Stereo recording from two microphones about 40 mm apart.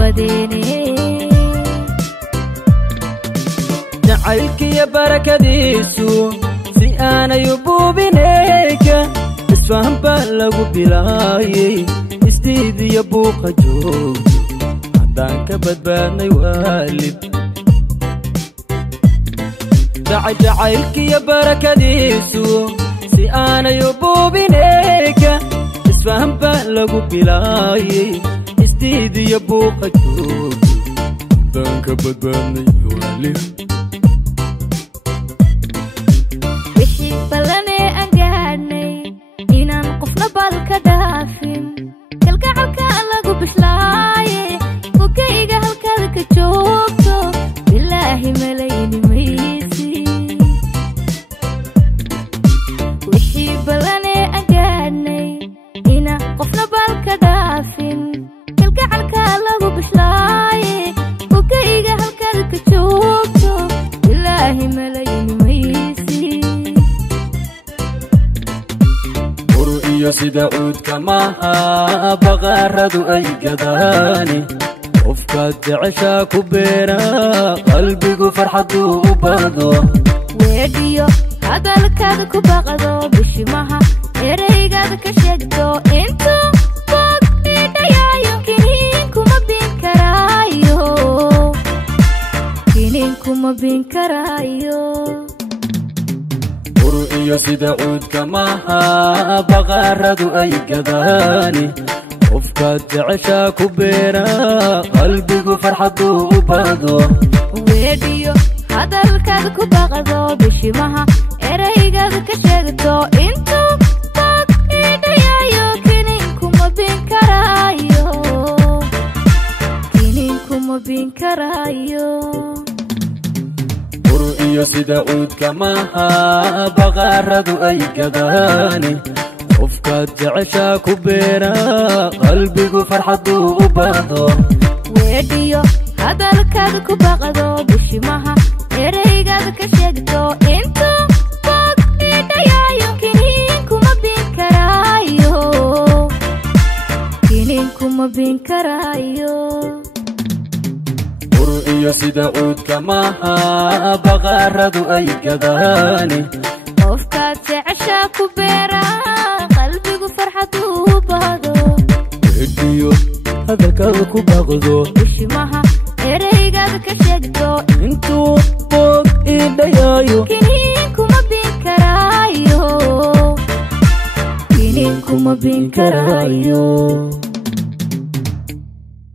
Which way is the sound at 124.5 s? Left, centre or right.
Right.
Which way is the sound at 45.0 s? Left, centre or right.
Right.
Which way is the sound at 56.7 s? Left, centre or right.
Right.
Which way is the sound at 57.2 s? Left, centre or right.
Right.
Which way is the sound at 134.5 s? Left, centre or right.
Centre.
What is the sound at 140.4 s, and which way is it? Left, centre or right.
Music, centre.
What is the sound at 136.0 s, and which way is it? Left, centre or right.
Music, right.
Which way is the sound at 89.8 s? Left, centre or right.
Right.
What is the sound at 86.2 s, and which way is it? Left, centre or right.
Music, right.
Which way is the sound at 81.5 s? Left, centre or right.
Right.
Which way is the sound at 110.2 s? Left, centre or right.
Centre.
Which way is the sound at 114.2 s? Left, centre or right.
Right.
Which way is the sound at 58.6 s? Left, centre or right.
Right.